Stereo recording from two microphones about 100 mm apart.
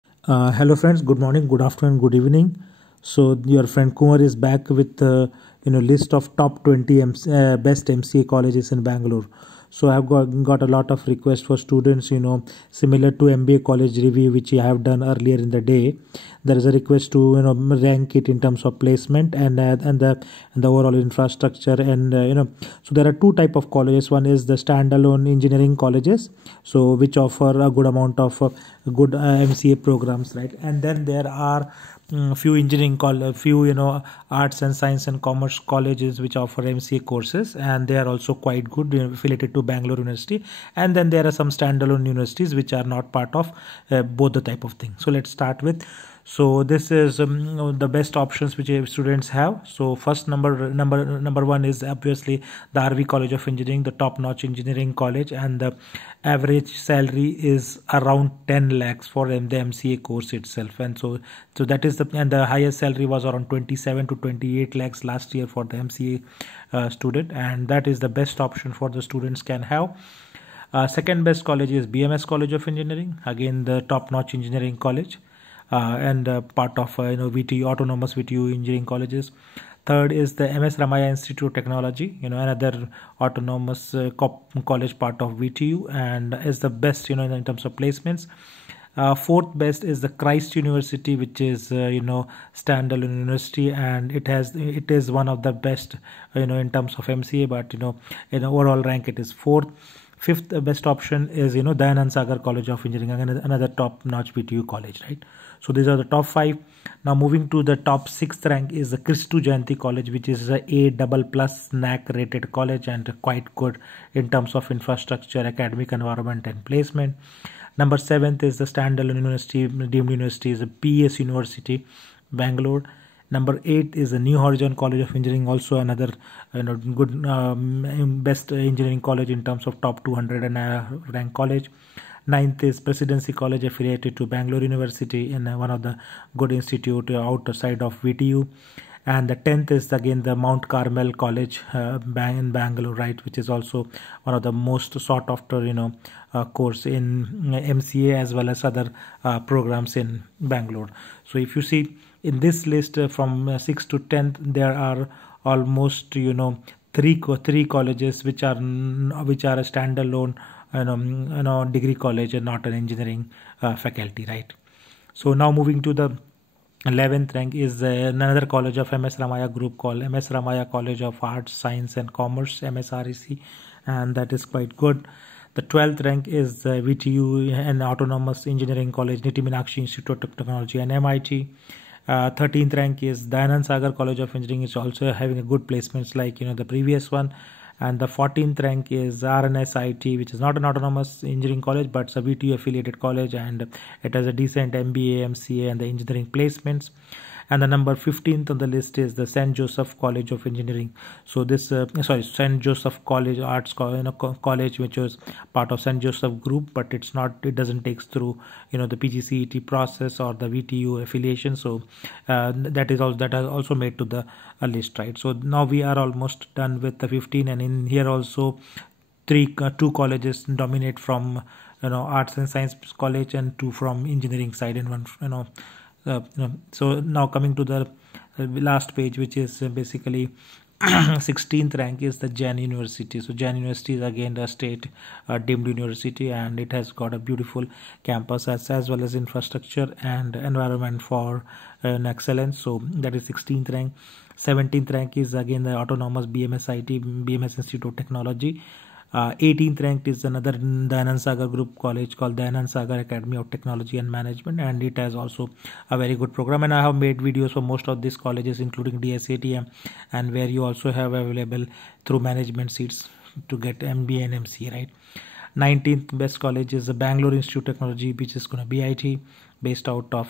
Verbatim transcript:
Uh, hello friends, good morning, good afternoon, good evening. So your friend Kumar is back with uh, you know list of top twenty M C, uh, best M C A colleges in Bangalore. So I have got, got a lot of requests for students, you know, similar to M B A college review, which I have done earlier in the day. There is a request to, you know, rank it in terms of placement and uh, and the and the overall infrastructure, and uh, you know, so there are two type of colleges. One is the standalone engineering colleges, so which offer a good amount of uh, good uh, M C A programs, right? And then there are a few engineering college, few you know arts and science and commerce colleges which offer M C A courses, and they are also quite good, you know, affiliated to Bangalore University. And then there are some standalone universities which are not part of uh, both the type of thing. So let's start with. So this is um, the best options which students have. So first number number number one is obviously the R V College of Engineering, the top-notch engineering college, and the average salary is around ten lakhs for the M C A course itself. And so so that is the and the highest salary was around twenty-seven to twenty-eight lakhs last year for the M C A uh, student, and that is the best option for the students can have. Uh, second best college is B M S College of Engineering, again the top-notch engineering college. Uh, and uh, part of uh, you know V T U, autonomous V T U engineering colleges. Third is the M S Ramaiah Institute of Technology, you know, another autonomous uh, college part of V T U, and is the best, you know, in terms of placements. Uh, fourth best is the Christ University, which is uh, you know standalone university, and it has it is one of the best, you know, in terms of M C A, but you know in overall rank it is fourth. Fifth best option is, you know, Dayanand Sagar College of Engineering, another top-notch V T U college, right? So these are the top five. Now moving to the top sixth rank is the Kristu Jayanti College, which is a A double plus S N A C rated college and quite good in terms of infrastructure, academic environment and placement. Number seventh is the standalone university, deemed university, is a P S University, Bangalore. Number eight is the New Horizon College of Engineering, also another you know good um, best engineering college in terms of top two hundred and uh, rank college. Ninth is Presidency College, affiliated to Bangalore University, in uh, one of the good institute uh, outside of V T U. And the tenth is again the Mount Carmel College uh, in Bangalore, right, which is also one of the most sought after you know uh, course in uh, M C A as well as other uh, programs in Bangalore. So if you see in this list uh, from uh, sixth to tenth, there are almost you know three co three colleges which are which are a standalone you know, you know degree college and not an engineering uh, faculty, right? So now moving to the eleventh rank is uh, another college of M S Ramaiah group called M S Ramaiah College of Arts, Science and Commerce, M S R E C, and that is quite good. The twelfth rank is uh, V T U and Autonomous Engineering College, Niti Meenakshi Institute of Technology and M I T. Uh, thirteenth rank is Dayanand Sagar College of Engineering, is also having a good placements like you know the previous one. And the fourteenth rank is R N S I T, which is not an autonomous engineering college, but it's a V T U affiliated college, and it has a decent M B A, M C A, and the engineering placements. And the number fifteenth on the list is the Saint Joseph College of Engineering. So this, uh, sorry, Saint Joseph College Arts you know, College, which was part of Saint Joseph Group, but it's not, it doesn't take through, you know, the P G C E T process or the V T U affiliation. So uh, that is also that are also made to the uh, list, right? So now we are almost done with the fifteen, and in here also three, uh, two colleges dominate from you know Arts and Science College, and two from engineering side, and one you know. Uh, you know, so now coming to the uh, last page, which is uh, basically sixteenth rank is the Jain University. So Jain University is again a state uh, deemed university, and it has got a beautiful campus as, as well as infrastructure and environment for uh, an excellence. So that is sixteenth rank. seventeenth rank is again the autonomous B M S I T, B M S Institute of Technology. Uh, eighteenth ranked is another Dayanand Sagar Group college called Dayanand Sagar Academy of Technology and Management, and it has also a very good program. And I have made videos for most of these colleges, including D S A T M, and where you also have available through management seats to get M B A and M C A, right? nineteenth best college is the Bangalore Institute of Technology, which is going to be B I T, based out of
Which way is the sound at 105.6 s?
20° left (ahead or behind).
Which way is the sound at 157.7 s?
20° left (ahead or behind).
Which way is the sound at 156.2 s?
35° left (ahead or behind).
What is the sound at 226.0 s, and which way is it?
Speech, 15° left (ahead or behind).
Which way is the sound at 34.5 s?
35° left (ahead or behind).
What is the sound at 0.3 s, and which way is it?
Speech, 50° left (ahead or behind).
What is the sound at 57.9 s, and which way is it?
A man's voice, 25° left (ahead or behind).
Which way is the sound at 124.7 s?
25° left (ahead or behind).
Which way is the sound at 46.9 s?
5° left (ahead or behind).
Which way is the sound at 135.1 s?
25° left (ahead or behind).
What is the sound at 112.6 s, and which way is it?
Speech, 20° left (ahead or behind).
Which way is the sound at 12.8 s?
60° left (ahead or behind).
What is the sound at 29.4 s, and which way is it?
Speech, 70° left (ahead or behind).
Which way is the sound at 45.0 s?
35° left (ahead or behind).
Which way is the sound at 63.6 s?
20° left (ahead or behind).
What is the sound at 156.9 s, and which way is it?
Speech, 20° left (ahead or behind).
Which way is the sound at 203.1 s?
20° left (ahead or behind).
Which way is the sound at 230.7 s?
5° left (ahead or behind).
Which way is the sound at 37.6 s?
45° left (ahead or behind).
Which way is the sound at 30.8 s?
45° left (ahead or behind).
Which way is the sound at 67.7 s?
20° left (ahead or behind).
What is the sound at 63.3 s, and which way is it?
Speech, 30° left (ahead or behind).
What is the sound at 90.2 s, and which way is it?
Speech, 20° left (ahead or behind).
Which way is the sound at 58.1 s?
15° left (ahead or behind).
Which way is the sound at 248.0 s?
20° left (ahead or behind).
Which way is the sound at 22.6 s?
55° left (ahead or behind).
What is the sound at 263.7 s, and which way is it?
A man's voice, 30° left (ahead or behind).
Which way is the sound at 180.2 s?
30° left (ahead or behind).